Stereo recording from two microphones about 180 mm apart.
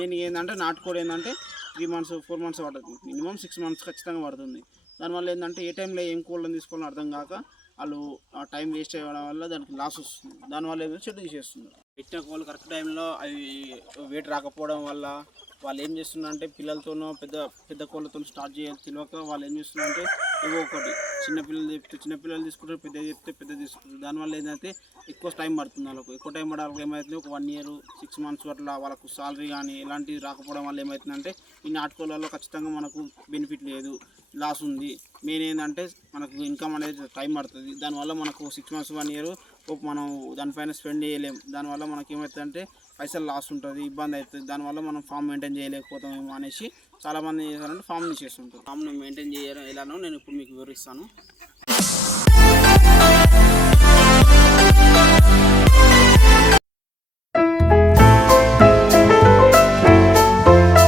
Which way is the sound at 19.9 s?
65° left (ahead or behind).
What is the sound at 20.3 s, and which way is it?
Speech, 70° left (ahead or behind).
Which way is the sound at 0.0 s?
Centre (ahead or behind).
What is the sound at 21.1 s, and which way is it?
Speech, centre (ahead or behind).